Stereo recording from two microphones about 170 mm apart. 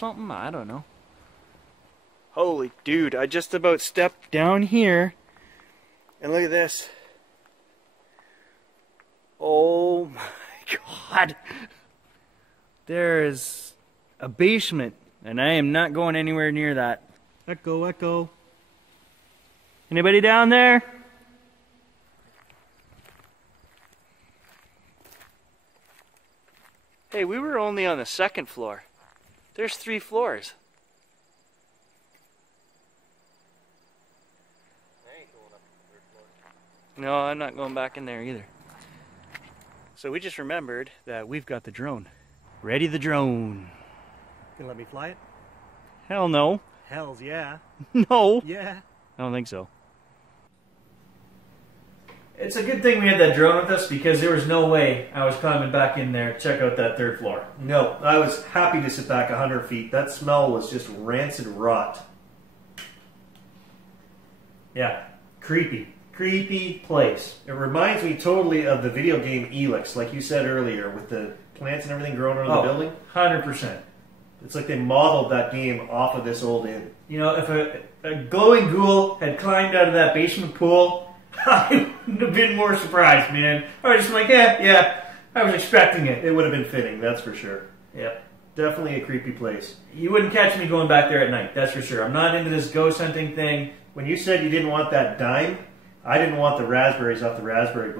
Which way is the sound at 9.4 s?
20° right (ahead or behind).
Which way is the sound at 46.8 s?
15° right (ahead or behind).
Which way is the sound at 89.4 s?
10° right (ahead or behind).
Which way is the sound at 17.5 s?
70° right (ahead or behind).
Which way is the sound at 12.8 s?
Centre (ahead or behind).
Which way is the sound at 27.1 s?
5° left (ahead or behind).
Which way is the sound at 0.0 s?
Centre (ahead or behind).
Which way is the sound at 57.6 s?
10° right (ahead or behind).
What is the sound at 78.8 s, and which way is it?
Speech, 15° left (ahead or behind).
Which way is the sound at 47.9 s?
Centre (ahead or behind).